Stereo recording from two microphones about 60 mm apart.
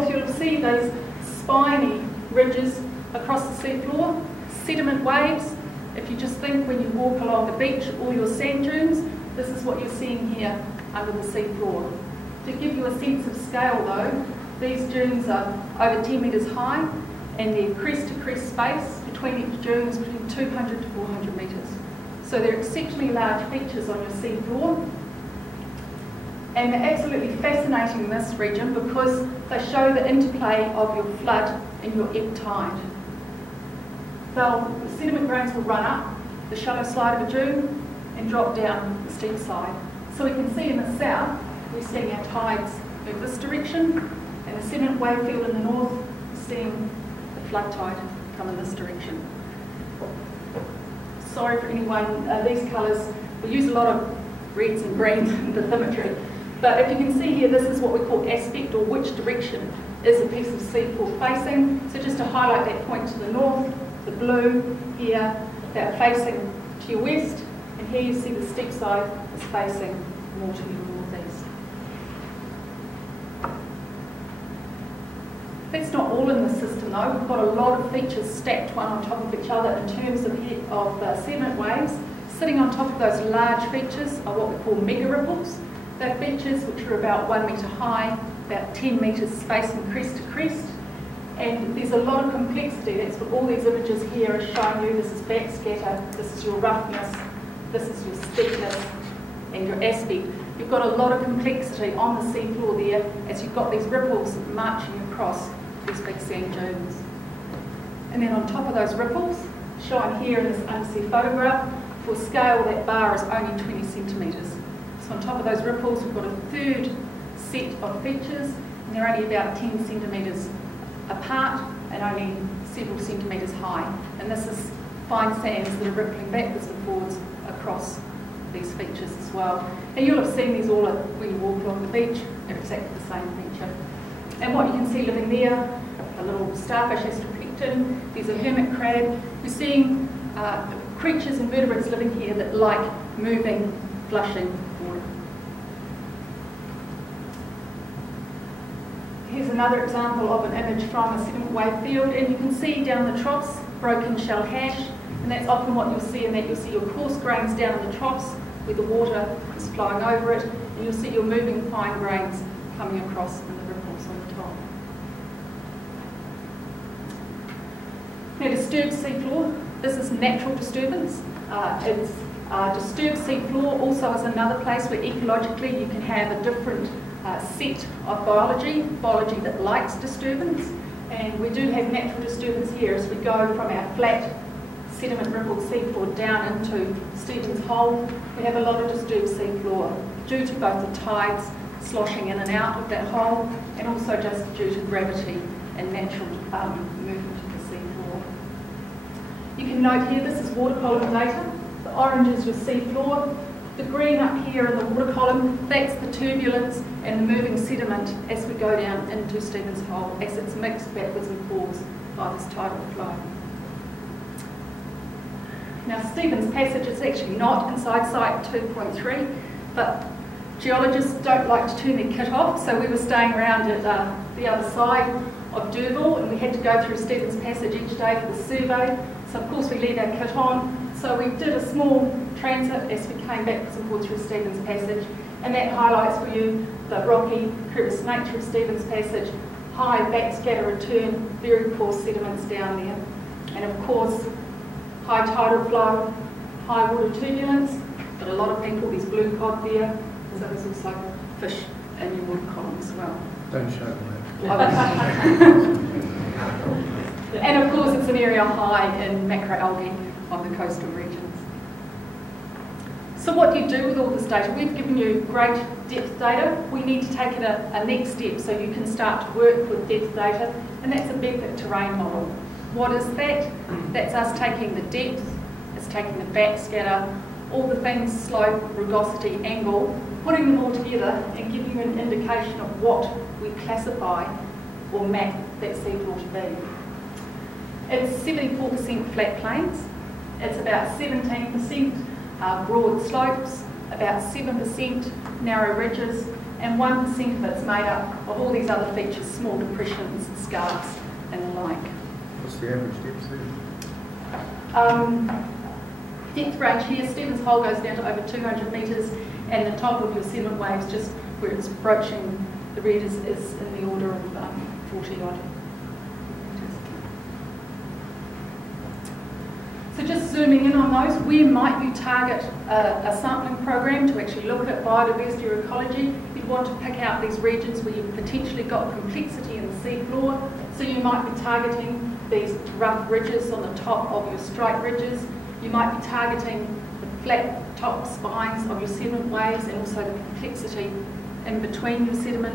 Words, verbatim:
You'll see those spiny ridges across the seafloor, sediment waves. If you just think when you walk along the beach or your sand dunes, this is what you're seeing here under the seafloor. To give you a sense of scale though, these dunes are over ten metres high and their crest to crest space between each dune is between two hundred to four hundred metres. So they're exceptionally large features on your seafloor. And they're absolutely fascinating in this region because they show the interplay of your flood and your ebb tide. They'll, the sediment grains will run up the shallow slide of a dune and drop down the steep side. So we can see in the south, we're seeing our tides move this direction, and the sediment wave field in the north, we're seeing the flood tide come in this direction. Sorry for anyone, uh, these colours, we use a lot of reds and greens in bathymetry. But if you can see here, this is what we call aspect, or which direction is a piece of seafloor facing. So just to highlight that point to the north, the blue here, they're facing to your west, and here you see the steep side is facing more to your northeast. That's not all in the system though. We've got a lot of features stacked one on top of each other in terms of, of uh, sediment waves. Sitting on top of those large features are what we call mega ripples. They're features which are about one metre high, about ten metres spacing crest to crest. And there's a lot of complexity. That's what all these images here are showing you. This is backscatter, this is your roughness, this is your steepness and your aspect. You've got a lot of complexity on the seafloor there as you've got these ripples marching across these big sand dunes. And then on top of those ripples, shown here in this undersea photograph, for scale that bar is only twenty centimetres. So on top of those ripples we've got a third set of features, and they're only about ten centimetres apart and only several centimetres high. And this is fine sands that are rippling backwards and forwards across these features as well. And you'll have seen these all when you walk along the beach. They're exactly the same feature. And what you can see living there, a little starfish, Astroclecton, there's a hermit crab. You're seeing uh, creatures, invertebrates living here that like moving, flushing water. Here's another example of an image from a sediment wave field, and you can see down the troughs broken shell hash, and that's often what you'll see in that. You'll see your coarse grains down in the troughs where the water is flowing over it, and you'll see your moving fine grains coming across in the ripples on the top. Now, disturbed seafloor. This is natural disturbance. Uh, it's uh, disturbed seafloor also is another place where ecologically you can have a different uh, set of biology, biology that likes disturbance. And we do have natural disturbance here as we go from our flat sediment rippled seafloor down into Stevens Hole. We have a lot of disturbed seafloor due to both the tides sloshing in and out of that hole and also just due to gravity and natural um, movement of the seafloor. You can note here this is water column data. The orange is your seafloor. The green up here in the water column, that's the turbulence and the moving sediment as we go down into Stevens Hole as it's mixed backwards and forwards by this tidal flow. Now Stevens Passage is actually not inside Site two point three, but geologists don't like to turn their kit off, so we were staying around at uh, the other side of D'Urville and we had to go through Stevens Passage each day for the survey, so of course we leave our kit on. So we did a small transit as we came backwards and forwards through Stevens Passage, and that highlights for you the rocky, crevice nature of Stevens Passage, high backscatter return, very poor sediments down there, and of course high tidal flow, high water turbulence, but a lot of people, there's blue cod there, so there's also fish in your water column as well. Don't show them. And of course it's an area high in macroalgae on the coastal regions. So what do you do with all this data? We've given you great depth data. We need to take it a, a next step so you can start to work with depth data, and that's a benthic terrain model. What is that? That's us taking the depth, it's taking the backscatter, all the things, slope, rugosity, angle, putting them all together and giving you an indication of what we classify or map that seafloor to be. It's seventy-four percent flat plains, it's about seventeen percent uh, broad slopes, about seven percent narrow ridges, and one percent of it's made up of all these other features, small depressions, scarps, and the like. What's the average depth there? Um, depth range here, Stevens Hole goes down to over two hundred metres, and the top of your sediment waves, just where it's broaching the red, is, is in the order of um, forty odd. So just zooming in on those, where might you target a, a sampling program to actually look at biodiversity or ecology? You'd want to pick out these regions where you've potentially got complexity in the seafloor. So you might be targeting these rough ridges on the top of your strike ridges. You might be targeting the flat top spines of your sediment waves and also the complexity in between your sediment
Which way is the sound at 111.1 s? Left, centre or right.
Centre.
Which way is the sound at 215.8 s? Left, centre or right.
Centre.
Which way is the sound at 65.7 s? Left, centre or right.
Centre.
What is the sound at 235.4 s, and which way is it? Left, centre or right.
A woman's voice, centre.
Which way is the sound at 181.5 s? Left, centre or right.
Centre.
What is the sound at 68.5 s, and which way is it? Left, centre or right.
A woman's voice, centre.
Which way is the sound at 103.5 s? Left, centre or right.
Centre.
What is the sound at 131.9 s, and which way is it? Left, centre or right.
A woman's voice, centre.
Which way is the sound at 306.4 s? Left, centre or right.
Centre.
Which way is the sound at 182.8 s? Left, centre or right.
Centre.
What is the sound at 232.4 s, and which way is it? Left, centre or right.
A woman's voice, centre.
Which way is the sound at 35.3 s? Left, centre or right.
Centre.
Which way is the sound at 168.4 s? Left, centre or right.
Centre.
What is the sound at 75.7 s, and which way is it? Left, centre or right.
A woman's voice, centre.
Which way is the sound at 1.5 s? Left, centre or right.
Centre.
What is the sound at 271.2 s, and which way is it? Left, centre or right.
A woman's voice, centre.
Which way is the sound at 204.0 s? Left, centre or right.
Centre.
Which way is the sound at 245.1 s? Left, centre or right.
Centre.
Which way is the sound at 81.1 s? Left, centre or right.
Centre.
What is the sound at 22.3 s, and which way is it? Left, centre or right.
A woman's voice, centre.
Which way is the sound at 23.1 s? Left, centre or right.
Centre.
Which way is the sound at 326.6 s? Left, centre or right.
Centre.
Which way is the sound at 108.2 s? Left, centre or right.
Centre.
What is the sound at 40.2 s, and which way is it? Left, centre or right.
A woman's voice, centre.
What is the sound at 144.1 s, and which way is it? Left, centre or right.
A woman's voice, centre.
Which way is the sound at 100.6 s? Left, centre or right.
Centre.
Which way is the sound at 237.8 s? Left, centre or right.
Centre.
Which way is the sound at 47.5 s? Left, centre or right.
Centre.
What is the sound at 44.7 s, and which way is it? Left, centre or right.
A woman's voice, centre.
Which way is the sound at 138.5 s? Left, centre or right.
Centre.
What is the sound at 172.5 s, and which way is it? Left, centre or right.
A woman's voice, centre.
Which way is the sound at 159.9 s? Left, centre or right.
Centre.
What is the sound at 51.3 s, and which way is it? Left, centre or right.
A woman's voice, centre.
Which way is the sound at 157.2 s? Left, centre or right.
Centre.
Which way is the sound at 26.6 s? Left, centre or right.
Centre.